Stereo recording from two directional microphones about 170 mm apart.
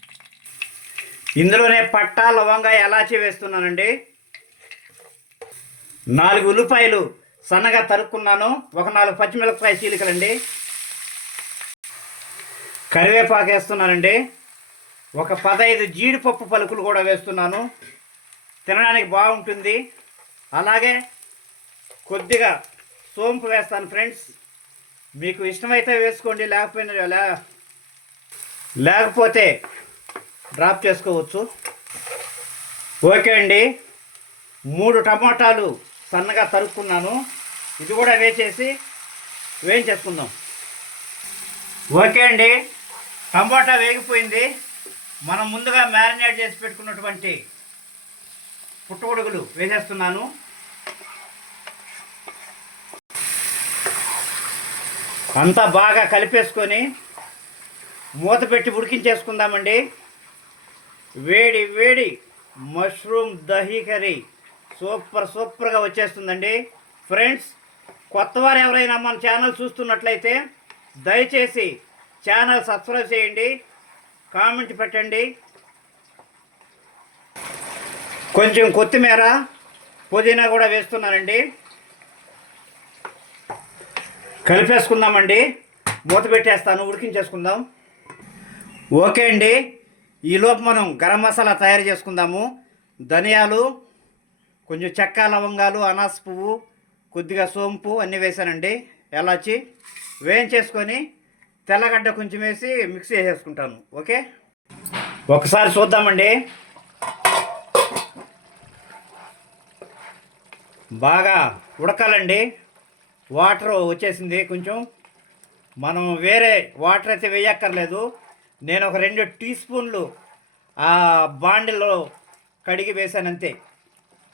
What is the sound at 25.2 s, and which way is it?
Speech, 40° left (ahead or behind).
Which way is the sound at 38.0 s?
50° left (ahead or behind).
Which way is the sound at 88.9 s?
55° left (ahead or behind).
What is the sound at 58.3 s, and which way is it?
Speech, 40° left (ahead or behind).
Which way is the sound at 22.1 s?
45° left (ahead or behind).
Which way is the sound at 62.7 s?
40° left (ahead or behind).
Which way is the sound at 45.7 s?
90° right.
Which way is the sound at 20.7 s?
40° left (ahead or behind).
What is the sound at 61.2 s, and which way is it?
Speech, 40° left (ahead or behind).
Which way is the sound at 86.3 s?
50° left (ahead or behind).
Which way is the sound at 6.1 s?
45° left (ahead or behind).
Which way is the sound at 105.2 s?
35° left (ahead or behind).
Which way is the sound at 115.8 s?
35° left (ahead or behind).